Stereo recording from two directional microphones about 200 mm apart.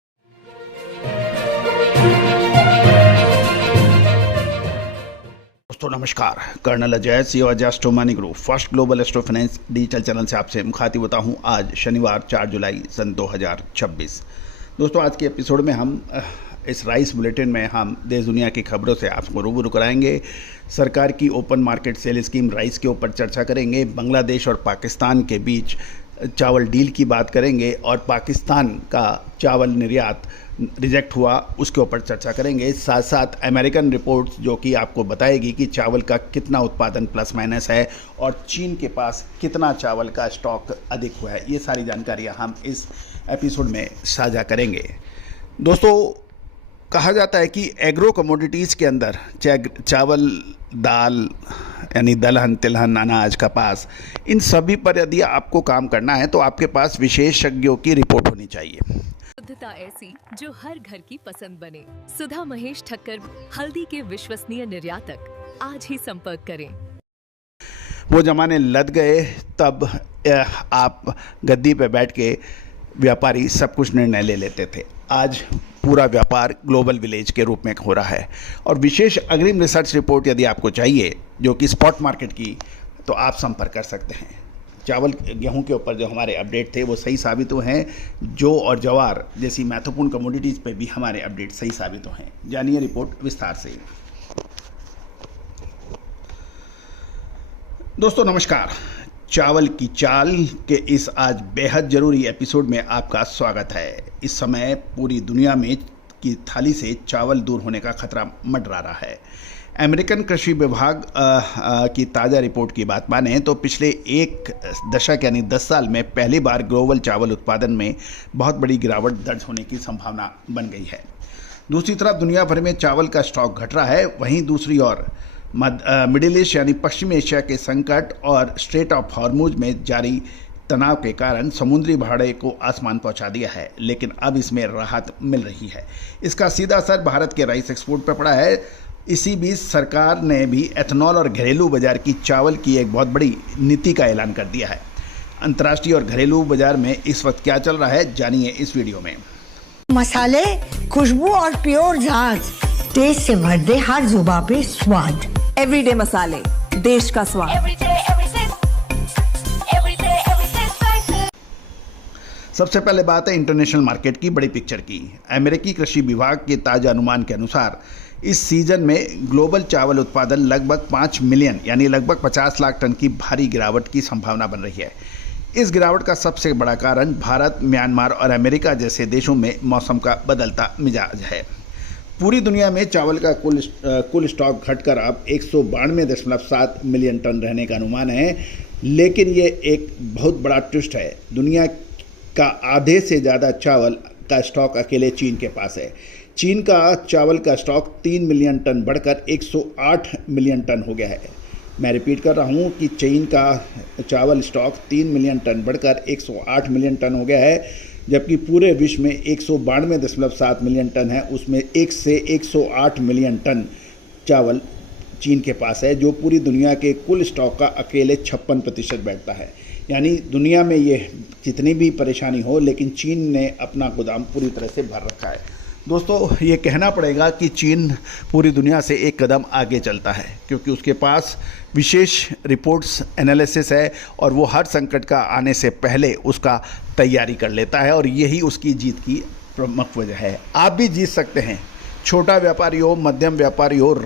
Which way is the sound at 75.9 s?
55° left (ahead or behind).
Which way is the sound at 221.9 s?
40° left (ahead or behind).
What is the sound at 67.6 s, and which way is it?
A man's voice, 60° left (ahead or behind).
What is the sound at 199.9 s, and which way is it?
Speech, 40° left (ahead or behind).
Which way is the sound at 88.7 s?
45° left (ahead or behind).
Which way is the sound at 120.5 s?
40° left (ahead or behind).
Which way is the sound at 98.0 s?
55° left (ahead or behind).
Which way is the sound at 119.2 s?
35° left (ahead or behind).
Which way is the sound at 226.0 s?
50° left (ahead or behind).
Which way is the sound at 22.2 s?
50° left (ahead or behind).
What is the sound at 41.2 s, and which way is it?
Speech, 30° left (ahead or behind).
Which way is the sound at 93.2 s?
50° left (ahead or behind).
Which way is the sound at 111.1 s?
60° left (ahead or behind).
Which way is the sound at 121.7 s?
60° left (ahead or behind).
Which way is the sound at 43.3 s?
35° left (ahead or behind).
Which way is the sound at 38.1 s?
30° left (ahead or behind).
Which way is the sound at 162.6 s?
55° left (ahead or behind).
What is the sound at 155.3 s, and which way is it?
Music, centre (ahead or behind).